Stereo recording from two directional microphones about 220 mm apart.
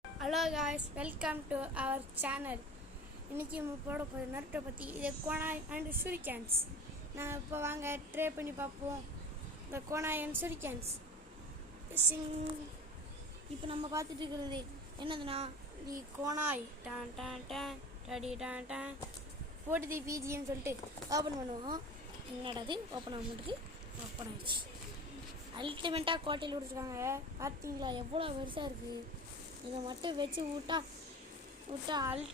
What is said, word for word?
Hello guys, welcome to our channel. இன்னைக்கு நம்ம போட போற நருட்டோ பத்தி இது கோனாய் and shurikens. நான் இப்ப வாங்க ட்ரை பண்ணி பாப்போம். இந்த கோனாய் and shurikens. இப்போ நம்ம பார்த்துட்டு இருக்கிறது என்னதுன்னா தி Gogoi Don Don Don daddy Don Don போட்டு தி பிஜின்னு சொல்லிட்டு ஓபன் பண்ணுவோம். என்னடாது ஓபன் ஆகுதுக்கு ஓபன் ஆயிடுச்சு. அல்டிமேட்டா கோட்டையில் விட்டுருக்காங்க. பார்த்தீங்களா எவ்வளோ பெருசாக இருக்குது. இதை மட்டும் வச்சு விட்டா விட்டா அல்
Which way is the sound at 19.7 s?
10° right (ahead or behind).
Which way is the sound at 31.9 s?
15° right (ahead or behind).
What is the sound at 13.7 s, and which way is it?
A woman's voice, 20° right (ahead or behind).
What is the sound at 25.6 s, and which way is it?
A woman's voice, 20° right (ahead or behind).